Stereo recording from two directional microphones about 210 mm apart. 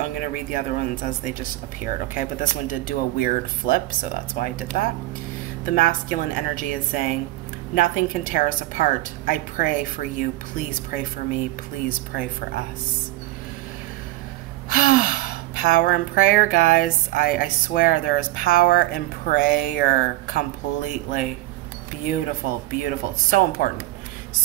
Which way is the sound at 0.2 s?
45° left (ahead or behind).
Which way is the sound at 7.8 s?
40° left (ahead or behind).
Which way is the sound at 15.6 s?
40° left (ahead or behind).